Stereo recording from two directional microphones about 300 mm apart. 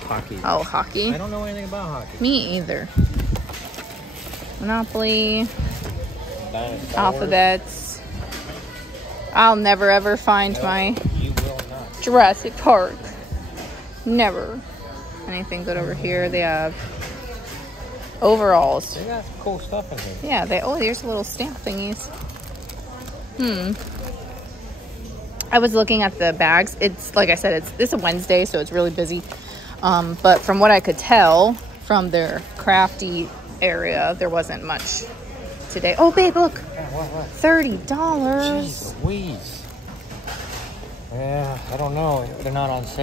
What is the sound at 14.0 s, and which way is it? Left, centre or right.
Speech, centre.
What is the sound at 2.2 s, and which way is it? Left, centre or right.
Speech, centre.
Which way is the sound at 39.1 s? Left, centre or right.
Centre.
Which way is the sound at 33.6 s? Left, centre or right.
Centre.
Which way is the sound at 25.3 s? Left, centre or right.
Centre.